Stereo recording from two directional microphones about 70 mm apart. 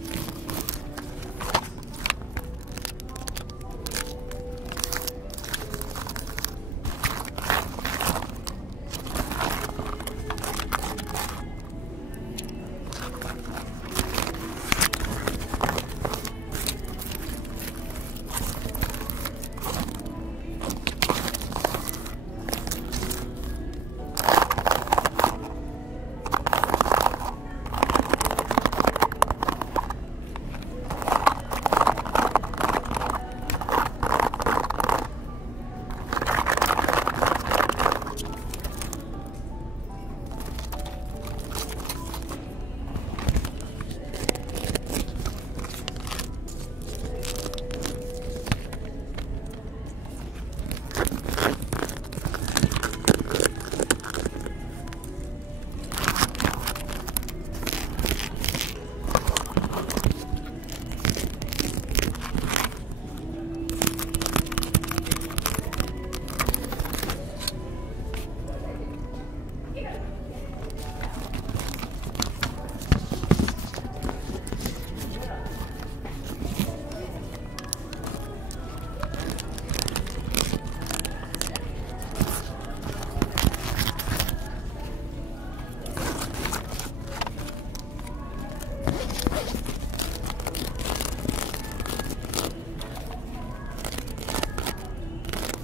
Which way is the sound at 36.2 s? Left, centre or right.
Right.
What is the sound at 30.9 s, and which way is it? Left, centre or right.
Clip-clop, right.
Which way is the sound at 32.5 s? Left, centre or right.
Centre.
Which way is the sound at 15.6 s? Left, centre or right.
Right.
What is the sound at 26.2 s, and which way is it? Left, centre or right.
Music, right.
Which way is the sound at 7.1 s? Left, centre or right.
Right.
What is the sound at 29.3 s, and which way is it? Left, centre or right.
Clip-clop, right.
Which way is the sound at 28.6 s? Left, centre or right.
Right.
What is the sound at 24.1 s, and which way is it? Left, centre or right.
Crunch, right.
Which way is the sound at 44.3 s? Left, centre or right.
Right.